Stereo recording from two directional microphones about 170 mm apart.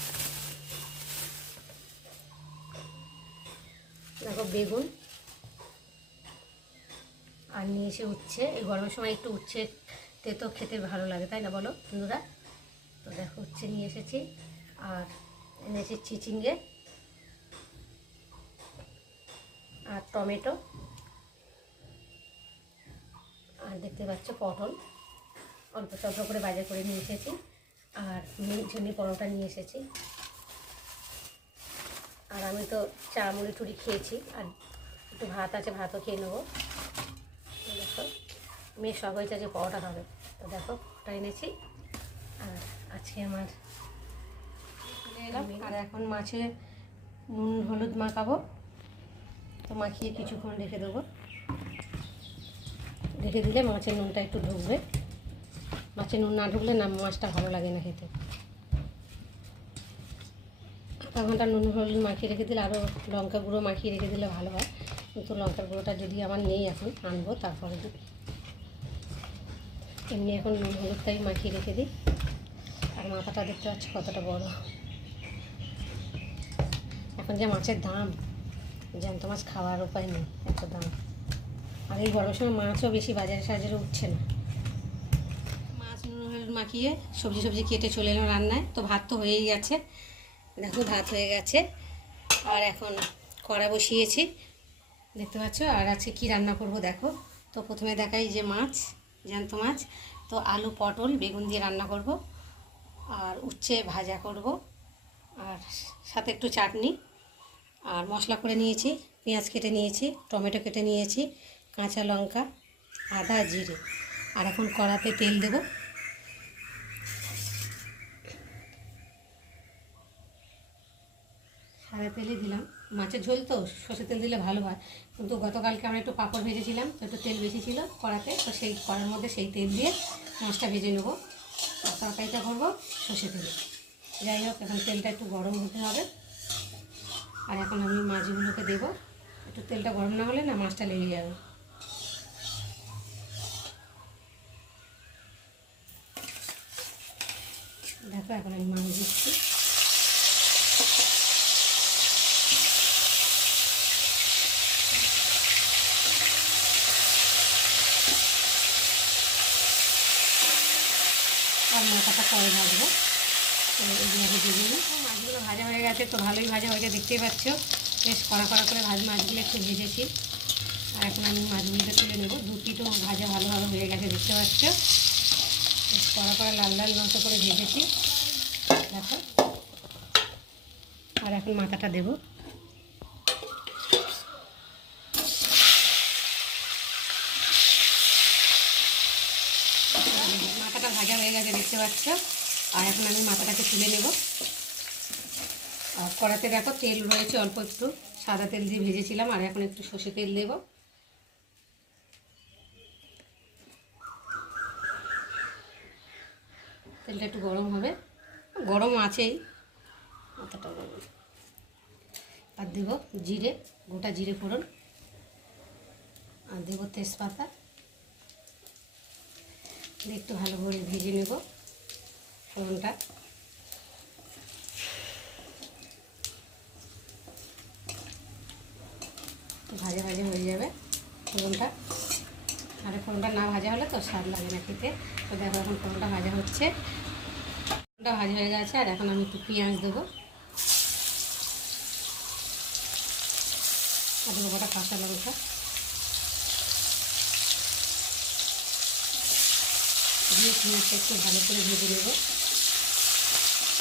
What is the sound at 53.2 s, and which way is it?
A woman's voice, 15° left (ahead or behind).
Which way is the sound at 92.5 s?
45° right (ahead or behind).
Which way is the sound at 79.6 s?
25° left (ahead or behind).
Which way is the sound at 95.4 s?
60° right (ahead or behind).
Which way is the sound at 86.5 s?
50° right (ahead or behind).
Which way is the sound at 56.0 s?
20° left (ahead or behind).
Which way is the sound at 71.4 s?
30° left (ahead or behind).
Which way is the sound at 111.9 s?
40° right (ahead or behind).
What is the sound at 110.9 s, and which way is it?
A woman's voice, 60° right (ahead or behind).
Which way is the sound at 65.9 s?
30° left (ahead or behind).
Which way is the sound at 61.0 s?
25° left (ahead or behind).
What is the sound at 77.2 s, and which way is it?
A woman's voice, 25° left (ahead or behind).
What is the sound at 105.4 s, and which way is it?
Speech, 40° right (ahead or behind).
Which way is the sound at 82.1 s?
35° left (ahead or behind).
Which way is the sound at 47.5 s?
15° left (ahead or behind).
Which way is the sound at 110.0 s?
40° right (ahead or behind).